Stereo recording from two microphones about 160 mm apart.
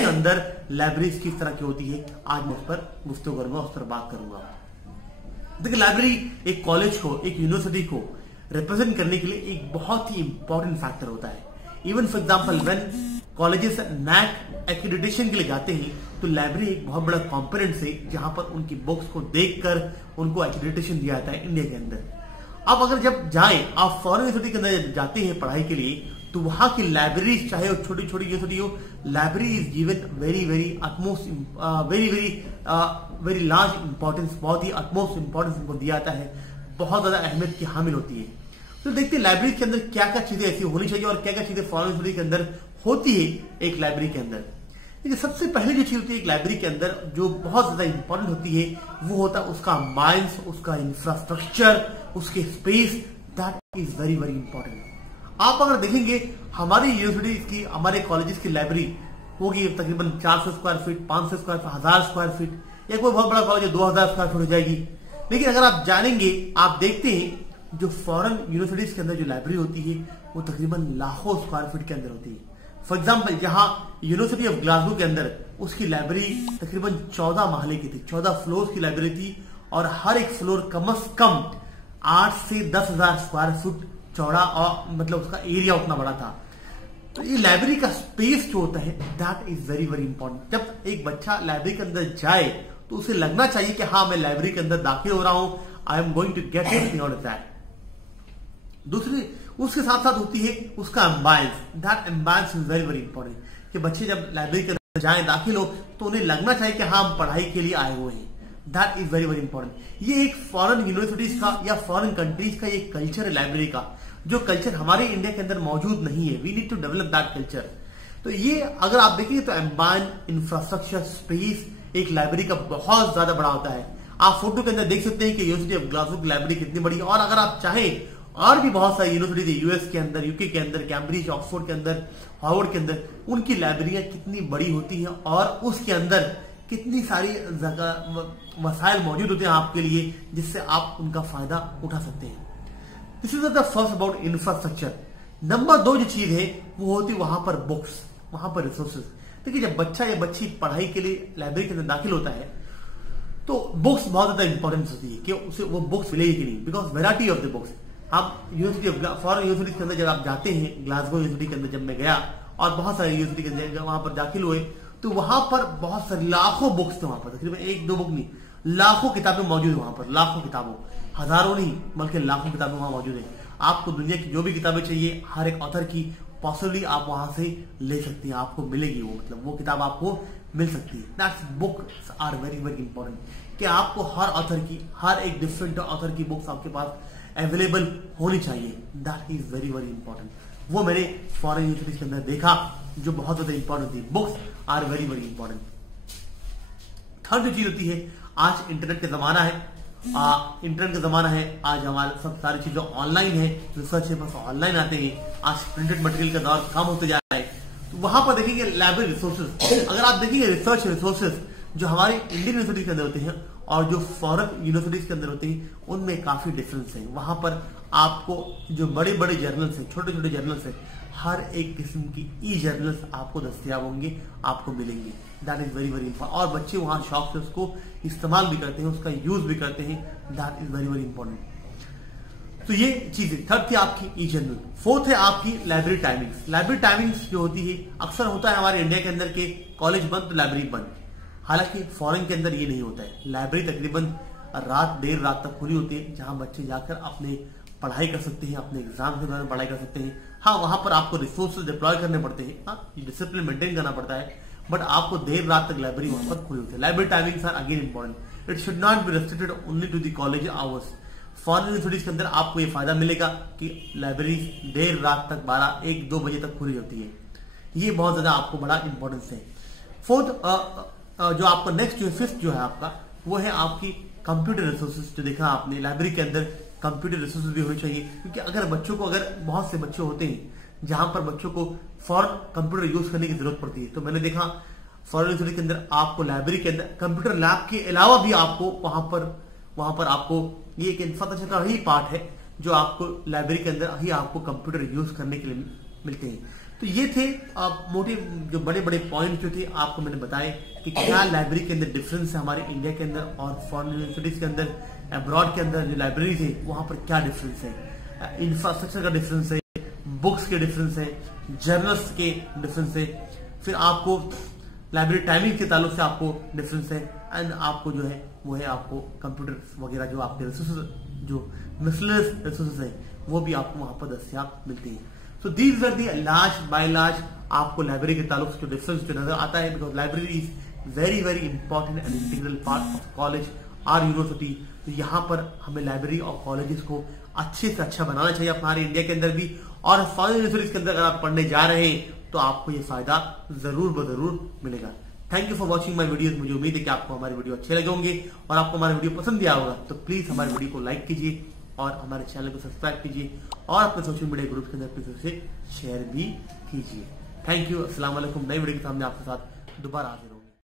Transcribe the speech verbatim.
अंदर लाइब्रेरी किस तरह की होती है, आज मैं उस पर गुफ्तगू करूंगा, उस पर बात करूंगा। देखिए, लाइब्रेरी एक कॉलेज को, एक यूनिवर्सिटी को रिप्रेजेंट करने के लिए एक बहुत ही इंपॉर्टेंट फैक्टर होता है। Even for example when colleges NAAC accreditation के लिए जाते हैं तो लाइब्रेरी एक बहुत बड़ा कंपोनेंट है जहां पर उनकी बुक्स को देखकर उनको एक्रेडिटेशन दिया जाता है इंडिया के अंदर। अब अगर जब जाए आप फॉरेन यूनिवर्सिटी के अंदर जाते हैं पढ़ाई के लिए, तो वहां की लाइब्रेरी चाहे वो छोटी छोटी यूनिवर्सिटी हो, library is given very very utmost very very very large importance, बहुत ही अटमोस्ट इंपॉर्टेंस उनको दिया जाता है, बहुत ज्यादा अहमियत की हामिल होती है। तो देखते हैं लाइब्रेरी के अंदर क्या क्या चीजें ऐसी होनी चाहिए और क्या क्या चीजें फॉरेन यूनिवर्सिटी के अंदर होती है एक लाइब्रेरी के अंदर। देखिए, सबसे पहले जो चीज होती है एक लाइब्रेरी के अंदर जो बहुत ज्यादा इंपॉर्टेंट होती है वो होता है उसका माइंस, उसका इंफ्रास्ट्रक्चर, उसके space, that is very very important. आप अगर देखेंगे हमारी यूनिवर्सिटीज की, हमारे कॉलेजेस की लाइब्रेरी होगी तकरीबन चार सौ स्क्वायर फीट, पांच सौ स्क्वायर फीट, हजार स्क्वायर फीट, या कोई बहुत बड़ा कॉलेज है दो हजार स्क्वायर फीट हो जाएगी। लेकिन अगर आप जानेंगे, आप देखते हैं जो फॉरेन यूनिवर्सिटीज के अंदर जो लाइब्रेरी होती है वो तकरीबन लाखों स्क्वायर फीट के अंदर होती है। फॉर एग्जाम्पल जहां यूनिवर्सिटी ऑफ ग्लासगो के अंदर उसकी लाइब्रेरी तकरीबन चौदह महले की थी, चौदह फ्लोर की लाइब्रेरी थी और हर एक फ्लोर कम से कम आठ से दस हजार स्क्वायर फुट चौड़ा और मतलब उसका एरिया उतना बड़ा था। तो ये लाइब्रेरी का स्पेस जो होता है that is very very important. जब एक बच्चा लाइब्रेरी के अंदर जाए तो उसे लगना चाहिए कि हाँ मैं लाइब्रेरी के अंदर दाखिल हो रहा हूं, I am going to get something out of that. दूसरी उसके साथ साथ होती है उसका एम्बायंस, that एम्बायंस is very very important कि बच्चे जब लाइब्रेरी के अंदर जाए दाखिल हो तो उन्हें लगना चाहिए कि हाँ हम पढ़ाई के लिए आए हुए हैं, that is very very important. ये एक फॉरेन यूनिवर्सिटीज का या फॉरेन कंट्रीज का एक कल्चर है लाइब्रेरी का, जो कल्चर हमारे इंडिया के अंदर मौजूद नहीं है। We need to develop that culture. तो ये अगर आप देखेंगे तो एम्बायन, इंफ्रास्ट्रक्चर, स्पेस एक लाइब्रेरी का बहुत ज्यादा बड़ा होता है। आप फोटो के अंदर देख सकते हैं कि यूनिवर्सिटी ऑफ ग्लासगो की लाइब्रेरी कितनी बड़ी है। और अगर आप चाहें और भी बहुत सारी यूनिवर्सिटी यूएस के अंदर, यूके के अंदर, कैम्ब्रिज, ऑक्सफोर्ड के अंदर, हार्वर्ड के अंदर, उनकी लाइब्रेरियां कितनी बड़ी होती हैं और उसके अंदर कितनी सारी जगह वसाइल मौजूद होते हैं आपके लिए जिससे आप उनका फायदा उठा सकते हैं। This is the first about infrastructure. Number दो जो चीज है वो होती है वहां पर बुक्स, वहां पर रिसोर्सेज। देखिए, जब बच्चा या बच्ची पढ़ाई के लिए लाइब्रेरी के अंदर दाखिल होता है तो बुक्स बहुत ज्यादा इंपॉर्टेंस होती है कि उसे वो बुक्स मिलेगी कि नहीं, because variety of the books. आप यूनिवर्सिटी ऑफ फॉरेन यूनिवर्सिटी के अंदर जब आप जाते हैं, ग्लासगो यूनिवर्सिटी के अंदर जब मैं गया और बहुत सारी यूनिवर्सिटी के अंदर वहां पर दाखिल हुए तो वहां पर बहुत सारी लाखों बुक्स थे। वहां पर तकरीबन एक दो बुक नहीं, लाखों किताबें मौजूद है वहां पर, लाखों किताबों, हजारों नहीं बल्कि लाखों किताबें वहां मौजूद है। आपको दुनिया की जो भी किताबें चाहिए हर एक ऑथर की पॉसिबली आप वहां से ले सकते हैं, आपको मिलेगी वो, मतलब वो किताब आपको मिल सकती है। That's books are very very important कि आपको हर ऑथर की, हर एक डिफरेंट ऑथर की बुक्स आपके पास अवेलेबल होनी चाहिए। That is very very important. वो मैंने फॉरेन यूनिवर्सिटीज के अंदर देखा जो बहुत ज्यादा इंपॉर्टेंट थी। Books are very very important. Third चीज होती है, आज इंटरनेट का जमाना है, आ, इंटरनेट का जमाना है, आज हमारे सब सारी चीजें ऑनलाइन है, रिसर्च पेपर्स ऑनलाइन आते हैं, आज प्रिंटेड मटेरियल का दौर कम होते जा रहा है। तो वहां पर देखेंगे लाइब्रेरी रिसोर्सेज, अगर आप देखेंगे रिसर्च रिसोर्सेज जो हमारे इंडियन यूनिवर्सिटी के अंदर होते हैं और जो फॉरेन यूनिवर्सिटीज के अंदर होते हैं उनमें काफी डिफरेंस है। वहां पर आपको जो बड़े बड़े जर्नल्स हैं, छोटे छोटे जर्नल्स हैं, हर एक किस्म की ई जर्नल्स आपको दस्तियाब होंगे, आपको मिलेंगे। That is very very important, और बच्चे वहां शौक से उसको इस्तेमाल भी करते हैं, उसका यूज भी करते हैं। That is very very important. तो ये चीजें थर्ड थी आपकी ई जर्नल। फोर्थ है आपकी लाइब्रेरी टाइमिंग्स। लाइब्रेरी टाइमिंग्स जो होती है, अक्सर होता है हमारे इंडिया के अंदर के कॉलेज बंद तो लाइब्रेरी बंद, हालांकि फॉरेन के अंदर ये नहीं होता है। लाइब्रेरी तकरीबन रात देर रात तक खुली होती है, जहां बच्चे जाकर अपने पढ़ाई कर सकते हैं, अपने एग्जाम के दौरान पढ़ाई कर सकते हैं। हाँ, वहां पर आपको रिसोर्सेज डिप्लॉय करने पड़ते हैं, हाँ डिसिप्लिन मेंटेन करना पड़ता है, बट आपको देर रात तक लाइब्रेरी वहां पर खुली होती है। Library timings are again important. It should not be restricted only to the college hours. Foreign universities के अंदर आपको ये फायदा मिलेगा कि लाइब्रेरी देर रात तक बारह एक दो बजे तक खुली होती है। ये बहुत ज्यादा आपको बड़ा इंपॉर्टेंस है। फोर्थ जो आपका नेक्स्ट जो फिफ्थ जो है आपका, वो है आपकी कंप्यूटर रिसोर्सेज। जो देखा आपने, लाइब्रेरी के अंदर कंप्यूटर रिसोर्सेज भी होने चाहिए, क्योंकि अगर बच्चों को, अगर बहुत से बच्चे होते हैं जहां पर बच्चों को फॉरन कंप्यूटर यूज करने की जरूरत पड़ती है, तो मैंने देखा फॉरेन यूनिवर्सिटी के अंदर आपको लाइब्रेरी के अंदर कंप्यूटर लैब के अलावा भी आपको वहां पर वहां पर आपको ये एक इंफ्रास्ट्रक्चर का ही पार्ट है जो आपको लाइब्रेरी के अंदर ही आपको कंप्यूटर यूज करने के लिए मिलते हैं। तो ये थे आप मोटे जो बड़े बड़े पॉइंट जो थे आपको मैंने बताए कि क्या लाइब्रेरी के अंदर डिफरेंस है हमारे इंडिया के अंदर और फॉरेन यूनिवर्सिटीज के अंदर, अब्रॉड के अंदर जो लाइब्रेरी है वहां पर क्या डिफरेंस है, इंफ्रास्ट्रक्चर का डिफरेंस है, बुक्स के डिफरेंस है, जर्नल्स के डिफरेंस है, फिर आपको लाइब्रेरी टाइमिंग के ताल्लुक से आपको डिफरेंस है, एंड आपको जो है वो है आपको कंप्यूटर वगैरह जो आपके रिसोर्सेज जो मिसलेनियस रिसोर्सेज है वो भी आपको वहां पर दस्तियाब मिलती है। So these are the large by large आपको लाइब्रेरी के ताल्लुक से जो डिफरेंस जो नजर आता है, because library is very very important and integral part of college are university. तो यहाँ पर हमें लाइब्रेरी और कॉलेजेस को अच्छे से अच्छा बनाना चाहिए हमारे इंडिया के अंदर भी, और फॉरेन यूनिवर्सिटीज के अंदर अगर आप पढ़ने जा रहे हैं तो आपको ये फायदा जरूर ब जरूर मिलेगा। Thank you for watching my videos. मुझे उम्मीद है कि आपको हमारे वीडियो अच्छे लगे होंगे और आपको हमारा वीडियो पसंद भी आया होगा, तो प्लीज हमारे वीडियो को लाइक कीजिए और हमारे चैनल को सब्सक्राइब कीजिए और अपने सोशल मीडिया ग्रुप के अंदर प्लीज उसे शेयर भी कीजिए। Thank you. अस्सलाम वालेकुम। नई वीडियो के सामने आपके साथ दोबारा हाजिर होंगे।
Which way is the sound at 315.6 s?
20° right (ahead or behind).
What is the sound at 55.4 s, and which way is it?
A man's voice, 15° right (ahead or behind).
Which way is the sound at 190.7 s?
20° right (ahead or behind).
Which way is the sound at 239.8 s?
20° right (ahead or behind).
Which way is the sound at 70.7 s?
15° right (ahead or behind).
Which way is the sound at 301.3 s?
20° right (ahead or behind).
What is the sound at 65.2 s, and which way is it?
Speech, 15° right (ahead or behind).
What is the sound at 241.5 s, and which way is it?
A man's voice, 20° right (ahead or behind).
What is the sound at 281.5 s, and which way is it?
A man's voice, 15° right (ahead or behind).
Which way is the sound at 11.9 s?
20° right (ahead or behind).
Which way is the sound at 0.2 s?
25° right (ahead or behind).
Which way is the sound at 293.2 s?
15° right (ahead or behind).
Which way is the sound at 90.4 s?
20° right (ahead or behind).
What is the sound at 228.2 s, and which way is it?
A man's voice, 25° right (ahead or behind).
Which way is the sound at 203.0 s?
20° right (ahead or behind).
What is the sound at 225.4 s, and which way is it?
A man's voice, 20° right (ahead or behind).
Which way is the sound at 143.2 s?
20° right (ahead or behind).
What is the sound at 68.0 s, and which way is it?
A man's voice, 15° right (ahead or behind).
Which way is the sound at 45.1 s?
15° right (ahead or behind).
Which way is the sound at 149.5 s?
20° right (ahead or behind).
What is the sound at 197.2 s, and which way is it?
Speech, 20° right (ahead or behind).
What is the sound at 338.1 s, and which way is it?
A man's voice, 15° right (ahead or behind).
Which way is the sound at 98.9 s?
20° right (ahead or behind).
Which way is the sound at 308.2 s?
20° right (ahead or behind).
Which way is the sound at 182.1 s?
25° right (ahead or behind).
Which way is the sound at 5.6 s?
20° right (ahead or behind).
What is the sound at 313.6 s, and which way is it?
A man's voice, 25° right (ahead or behind).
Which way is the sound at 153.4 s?
20° right (ahead or behind).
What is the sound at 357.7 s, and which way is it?
A man's voice, 20° right (ahead or behind).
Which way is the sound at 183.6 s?
20° right (ahead or behind).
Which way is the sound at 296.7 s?
20° right (ahead or behind).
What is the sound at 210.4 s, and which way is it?
A man's voice, 15° right (ahead or behind).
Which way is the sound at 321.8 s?
15° right (ahead or behind).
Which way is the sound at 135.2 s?
15° right (ahead or behind).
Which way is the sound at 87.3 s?
25° right (ahead or behind).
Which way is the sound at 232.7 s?
20° right (ahead or behind).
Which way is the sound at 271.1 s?
20° right (ahead or behind).